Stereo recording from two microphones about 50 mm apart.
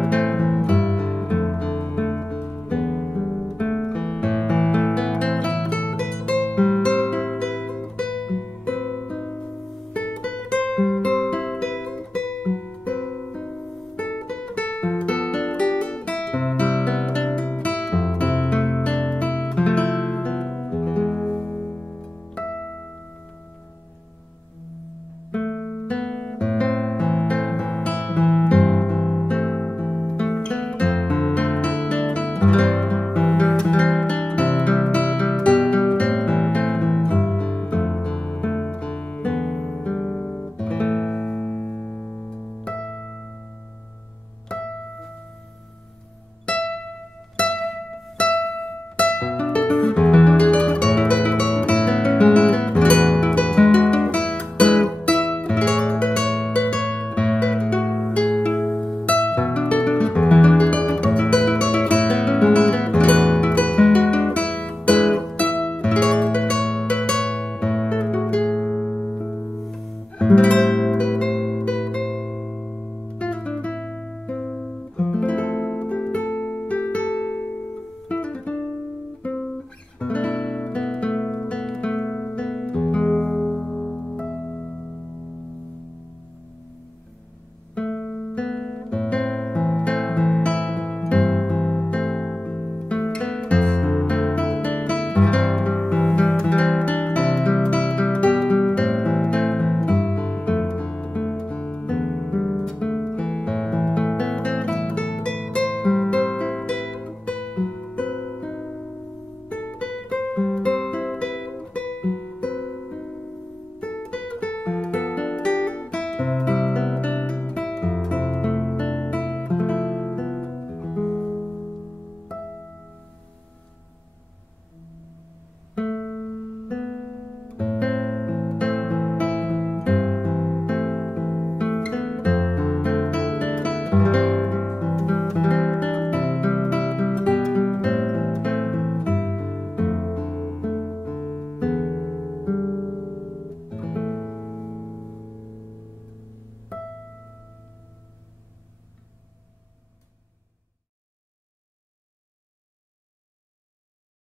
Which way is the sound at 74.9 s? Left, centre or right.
Left.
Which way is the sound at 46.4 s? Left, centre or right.
Left.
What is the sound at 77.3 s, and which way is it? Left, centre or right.
Music, left.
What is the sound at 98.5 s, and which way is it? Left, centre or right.
Guitar, left.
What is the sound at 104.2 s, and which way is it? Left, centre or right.
Music, centre.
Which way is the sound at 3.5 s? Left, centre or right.
Left.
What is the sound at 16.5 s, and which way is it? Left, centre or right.
Guitar, left.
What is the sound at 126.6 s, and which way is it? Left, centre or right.
Guitar, centre.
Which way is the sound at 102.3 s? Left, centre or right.
Centre.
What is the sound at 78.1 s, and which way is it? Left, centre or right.
Music, left.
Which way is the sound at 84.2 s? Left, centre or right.
Left.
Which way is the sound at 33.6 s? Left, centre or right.
Centre.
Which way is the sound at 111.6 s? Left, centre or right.
Left.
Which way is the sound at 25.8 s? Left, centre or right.
Centre.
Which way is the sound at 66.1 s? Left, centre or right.
Left.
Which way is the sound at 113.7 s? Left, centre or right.
Left.